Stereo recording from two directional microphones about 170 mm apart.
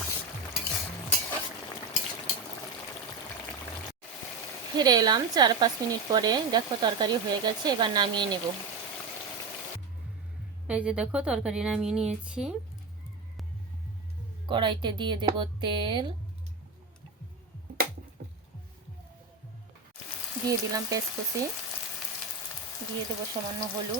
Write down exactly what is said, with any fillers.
ফিরে এলাম চার পাঁচ মিনিট পরে। দেখো তরকারি হয়ে গেছে, এবার নামিয়ে নেব। এই যে দেখো তরকারি নামিয়ে নিয়েছি। কড়াইতে দিয়ে দেব তেল, দিয়ে দিলাম পেঁয়াজ কুচি, দিয়ে দেবো সামান্য হলুদ,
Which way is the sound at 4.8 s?
25° right (ahead or behind).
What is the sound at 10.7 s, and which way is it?
Speech, 5° right (ahead or behind).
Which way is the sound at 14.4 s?
30° right (ahead or behind).